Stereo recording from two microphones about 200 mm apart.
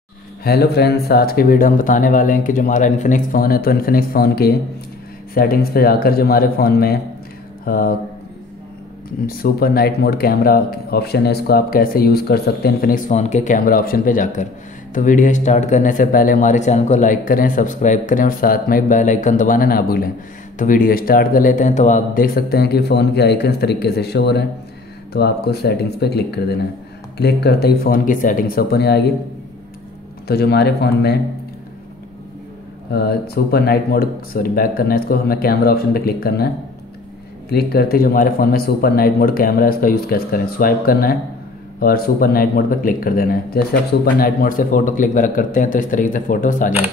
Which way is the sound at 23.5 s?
55° left (ahead or behind).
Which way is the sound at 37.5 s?
50° left (ahead or behind).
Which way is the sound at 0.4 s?
50° left (ahead or behind).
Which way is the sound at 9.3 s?
50° left (ahead or behind).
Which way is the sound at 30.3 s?
55° left (ahead or behind).